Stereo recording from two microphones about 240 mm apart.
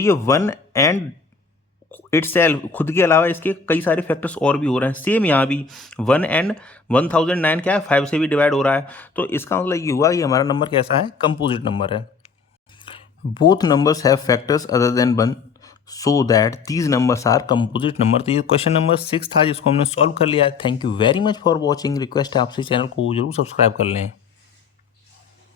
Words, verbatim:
ये one and itself खुद के अलावा इसके कई सारे फैक्टर्स और भी हो रहे हैं। सेम यहाँ भी one and one thousand nine क्या है, फाइव से भी डिवाइड हो रहा है। तो इसका मतलब ये हुआ कि हमारा नंबर कैसा है, कंपोजिट नंबर है। Both numbers have factors other than one so that these numbers are composite number. तो ये क्वेश्चन नंबर सिक्स था जिसको हमने सॉल्व कर लिया है। Thank you very much for watching. Request है आपसे चैनल को जरूर सब्सक्राइब कर लें।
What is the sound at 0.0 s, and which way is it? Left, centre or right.
A man's voice, centre.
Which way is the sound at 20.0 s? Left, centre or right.
Left.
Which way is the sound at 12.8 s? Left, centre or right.
Left.